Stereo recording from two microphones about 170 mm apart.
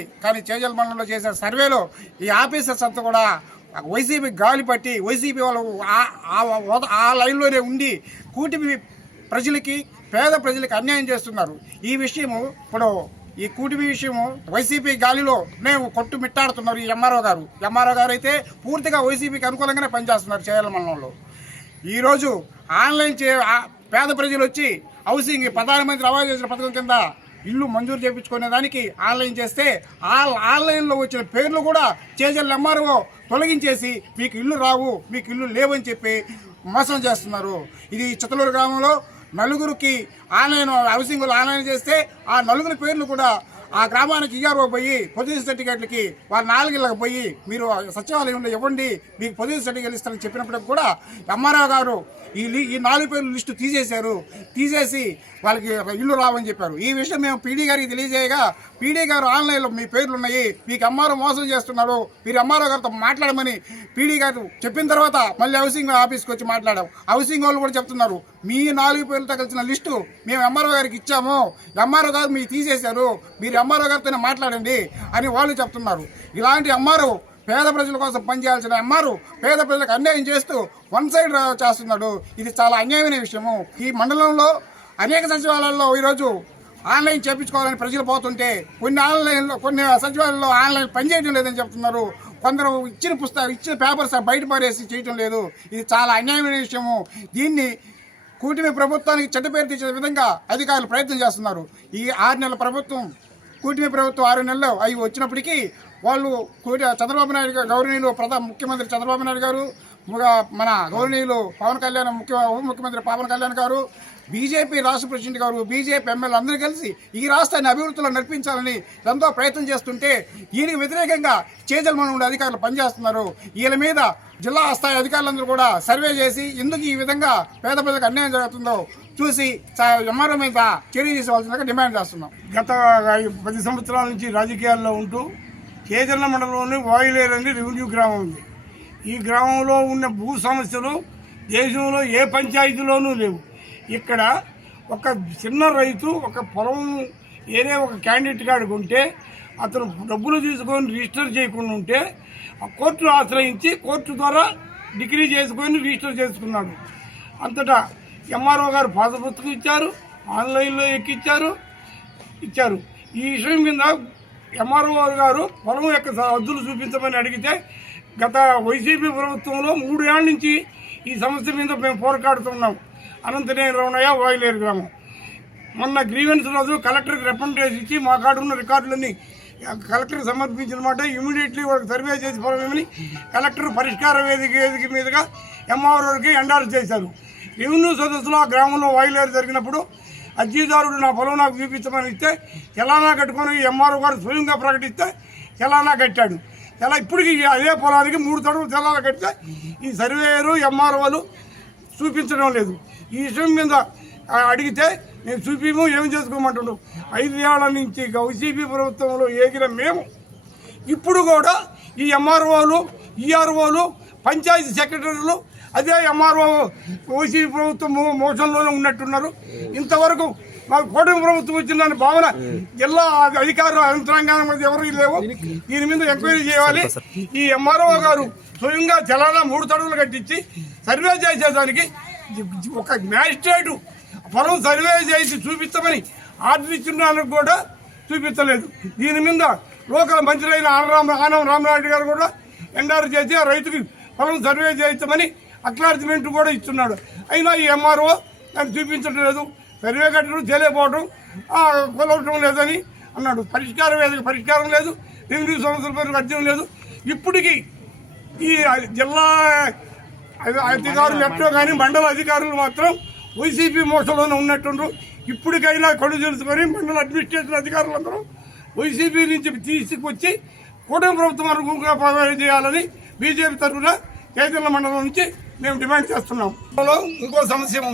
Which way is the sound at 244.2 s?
Centre (ahead or behind).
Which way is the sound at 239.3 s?
Centre (ahead or behind).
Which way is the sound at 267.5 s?
10° right (ahead or behind).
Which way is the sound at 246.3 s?
30° right (ahead or behind).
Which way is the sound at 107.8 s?
5° right (ahead or behind).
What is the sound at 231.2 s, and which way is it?
Speech, 15° right (ahead or behind).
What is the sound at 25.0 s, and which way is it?
A man's voice, 15° right (ahead or behind).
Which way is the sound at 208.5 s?
10° left (ahead or behind).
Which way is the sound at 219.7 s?
25° right (ahead or behind).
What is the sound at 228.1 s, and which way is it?
A man's voice, 10° right (ahead or behind).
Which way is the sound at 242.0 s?
Centre (ahead or behind).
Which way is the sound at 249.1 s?
25° right (ahead or behind).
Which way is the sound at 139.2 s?
Centre (ahead or behind).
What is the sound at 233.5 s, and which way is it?
A man's voice, centre (ahead or behind).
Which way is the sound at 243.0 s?
20° right (ahead or behind).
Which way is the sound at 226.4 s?
5° left (ahead or behind).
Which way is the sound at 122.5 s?
20° right (ahead or behind).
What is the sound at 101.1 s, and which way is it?
Speech, 5° right (ahead or behind).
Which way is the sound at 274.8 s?
Centre (ahead or behind).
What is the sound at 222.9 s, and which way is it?
Speech, 25° right (ahead or behind).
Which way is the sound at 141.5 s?
10° right (ahead or behind).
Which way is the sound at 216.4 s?
20° right (ahead or behind).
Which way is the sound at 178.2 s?
10° left (ahead or behind).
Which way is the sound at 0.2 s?
Centre (ahead or behind).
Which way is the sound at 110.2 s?
5° right (ahead or behind).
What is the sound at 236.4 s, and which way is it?
A man's voice, centre (ahead or behind).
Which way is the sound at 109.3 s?
30° right (ahead or behind).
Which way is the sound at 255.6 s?
Centre (ahead or behind).